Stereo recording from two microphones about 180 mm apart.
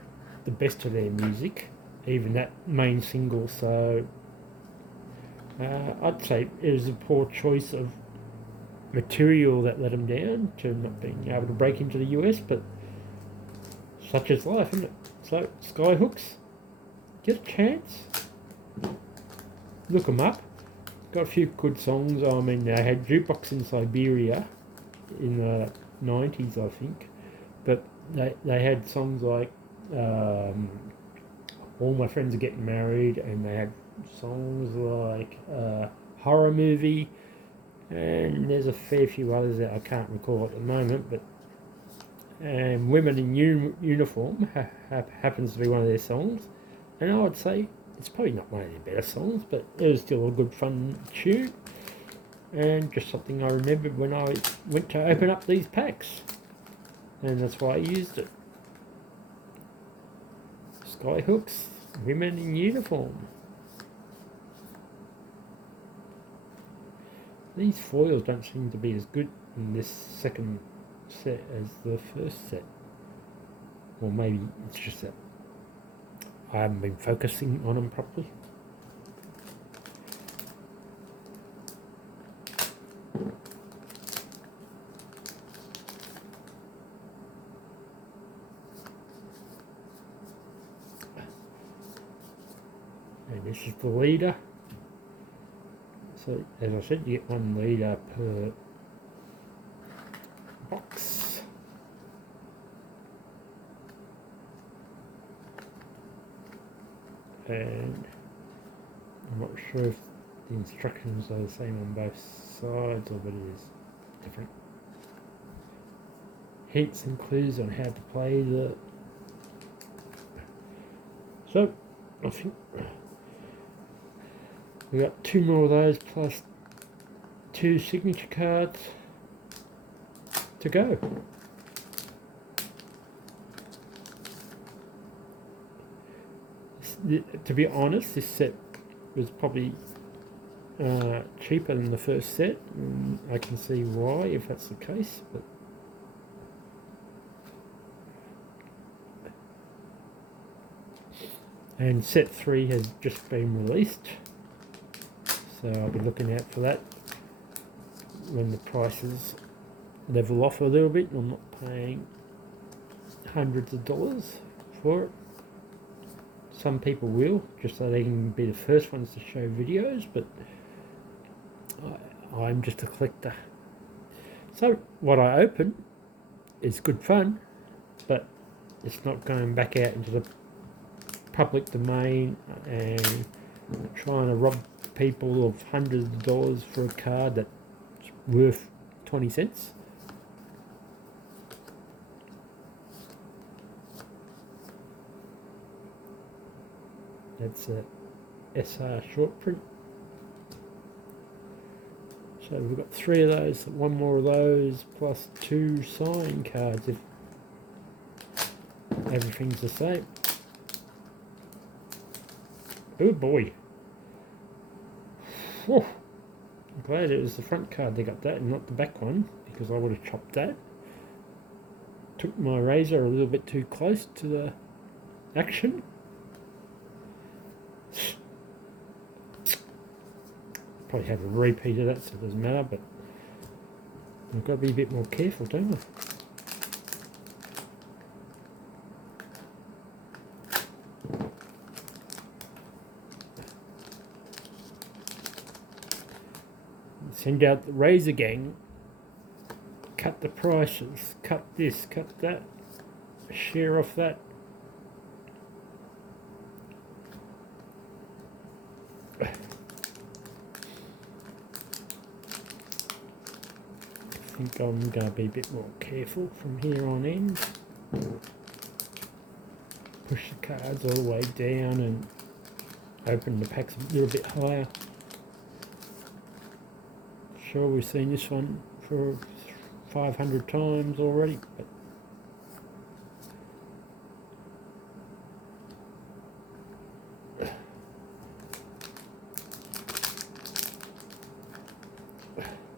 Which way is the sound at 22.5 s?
50° right (ahead or behind).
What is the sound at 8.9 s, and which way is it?
Speech, 55° right (ahead or behind).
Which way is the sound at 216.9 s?
55° right (ahead or behind).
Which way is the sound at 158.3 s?
55° right (ahead or behind).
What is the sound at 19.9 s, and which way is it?
Speech, 45° right (ahead or behind).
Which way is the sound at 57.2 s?
50° right (ahead or behind).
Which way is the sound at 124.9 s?
50° right (ahead or behind).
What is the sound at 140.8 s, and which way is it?
Speech, 55° right (ahead or behind).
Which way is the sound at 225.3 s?
55° right (ahead or behind).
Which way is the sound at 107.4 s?
55° right (ahead or behind).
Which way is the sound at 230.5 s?
55° right (ahead or behind).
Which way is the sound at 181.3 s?
55° right (ahead or behind).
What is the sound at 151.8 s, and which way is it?
Speech, 50° right (ahead or behind).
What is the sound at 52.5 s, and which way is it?
Speech, 55° right (ahead or behind).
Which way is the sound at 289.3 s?
Centre (ahead or behind).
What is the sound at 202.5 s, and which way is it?
Speech, 50° right (ahead or behind).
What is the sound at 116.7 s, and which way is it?
Speech, 55° right (ahead or behind).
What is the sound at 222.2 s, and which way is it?
Speech, 50° right (ahead or behind).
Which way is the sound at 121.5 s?
45° right (ahead or behind).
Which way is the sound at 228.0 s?
50° right (ahead or behind).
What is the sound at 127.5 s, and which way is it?
Speech, 45° right (ahead or behind).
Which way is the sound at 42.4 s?
55° right (ahead or behind).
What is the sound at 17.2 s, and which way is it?
Speech, 50° right (ahead or behind).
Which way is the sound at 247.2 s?
55° right (ahead or behind).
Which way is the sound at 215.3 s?
50° right (ahead or behind).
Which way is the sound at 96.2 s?
55° right (ahead or behind).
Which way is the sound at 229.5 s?
50° right (ahead or behind).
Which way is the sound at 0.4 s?
50° right (ahead or behind).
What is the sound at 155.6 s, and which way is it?
Speech, 50° right (ahead or behind).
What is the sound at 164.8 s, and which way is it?
Speech, 60° right (ahead or behind).